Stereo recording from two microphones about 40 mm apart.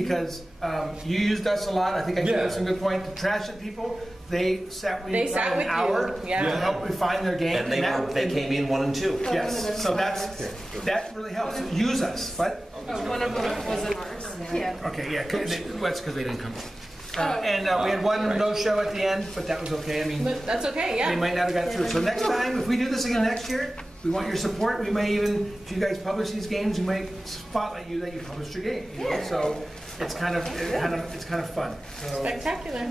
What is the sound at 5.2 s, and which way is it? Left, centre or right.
Speech, right.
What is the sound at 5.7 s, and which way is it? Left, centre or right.
A man's voice, centre.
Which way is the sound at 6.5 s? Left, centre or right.
Centre.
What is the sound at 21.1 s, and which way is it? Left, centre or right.
A man's voice, centre.